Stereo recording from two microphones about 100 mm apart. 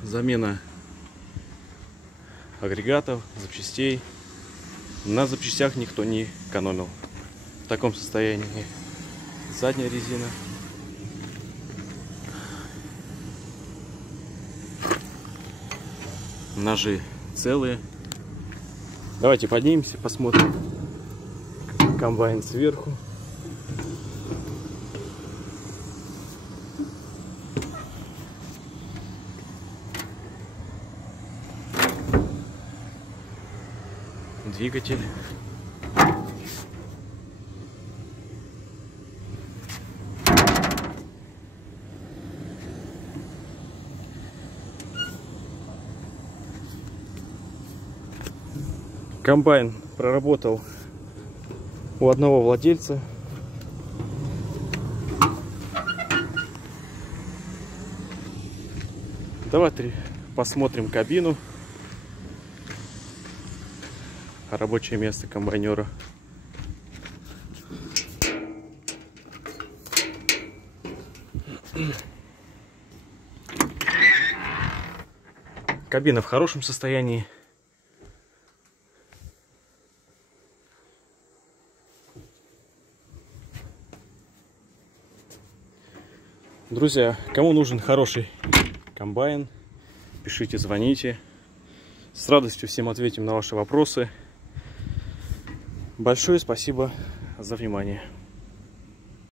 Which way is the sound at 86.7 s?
55° right (ahead or behind).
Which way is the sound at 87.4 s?
85° right.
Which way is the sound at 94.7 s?
15° right (ahead or behind).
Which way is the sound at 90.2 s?
25° right (ahead or behind).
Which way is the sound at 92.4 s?
35° right (ahead or behind).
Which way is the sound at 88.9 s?
80° right.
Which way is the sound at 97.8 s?
10° right (ahead or behind).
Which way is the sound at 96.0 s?
40° right (ahead or behind).